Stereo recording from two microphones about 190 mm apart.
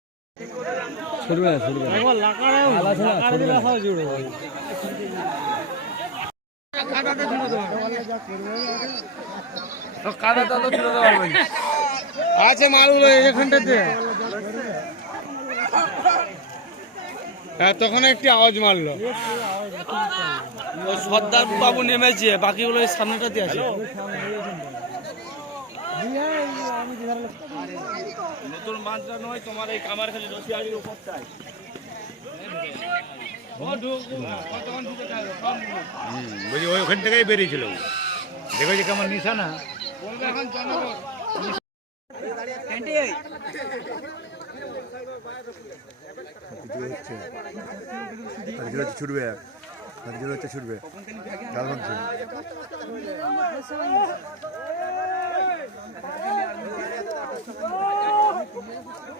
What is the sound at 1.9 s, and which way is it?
Speech, 50° right (ahead or behind).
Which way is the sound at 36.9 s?
15° left (ahead or behind).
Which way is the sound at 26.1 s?
50° right (ahead or behind).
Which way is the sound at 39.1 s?
20° left (ahead or behind).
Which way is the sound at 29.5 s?
30° left (ahead or behind).